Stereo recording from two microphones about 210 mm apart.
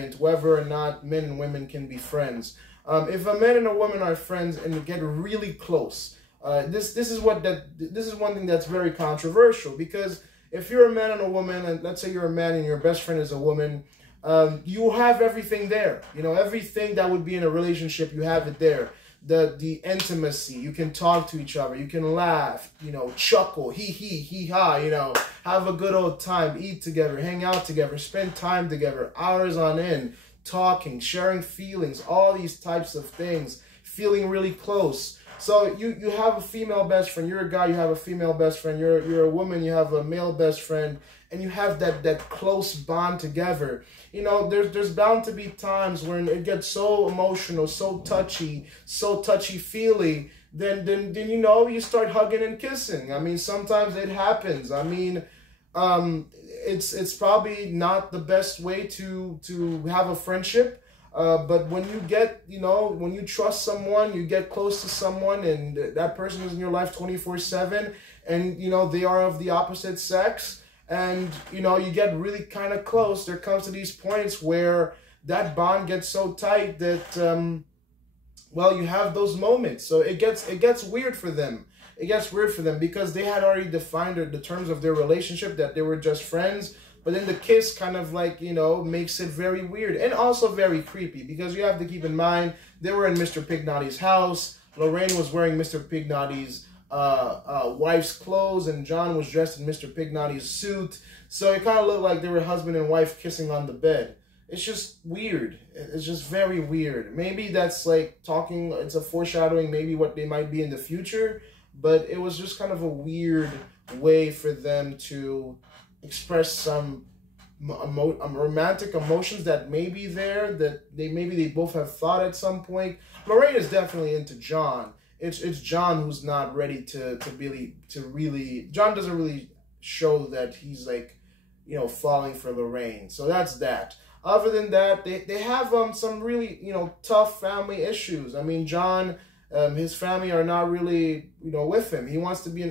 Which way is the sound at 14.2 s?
5° right (ahead or behind).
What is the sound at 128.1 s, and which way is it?
Speech, 5° right (ahead or behind).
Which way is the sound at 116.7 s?
15° right (ahead or behind).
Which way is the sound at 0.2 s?
10° right (ahead or behind).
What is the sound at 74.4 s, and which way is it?
Speech, 15° right (ahead or behind).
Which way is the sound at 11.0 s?
5° right (ahead or behind).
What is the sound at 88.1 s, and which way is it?
Speech, 5° right (ahead or behind).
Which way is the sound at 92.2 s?
10° right (ahead or behind).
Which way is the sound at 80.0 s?
5° right (ahead or behind).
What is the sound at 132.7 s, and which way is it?
Speech, 5° right (ahead or behind).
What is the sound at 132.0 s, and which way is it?
Speech, 25° right (ahead or behind).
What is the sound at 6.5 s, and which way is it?
A man's voice, 5° right (ahead or behind).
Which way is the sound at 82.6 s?
10° right (ahead or behind).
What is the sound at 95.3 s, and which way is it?
Speech, 5° right (ahead or behind).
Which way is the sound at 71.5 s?
10° right (ahead or behind).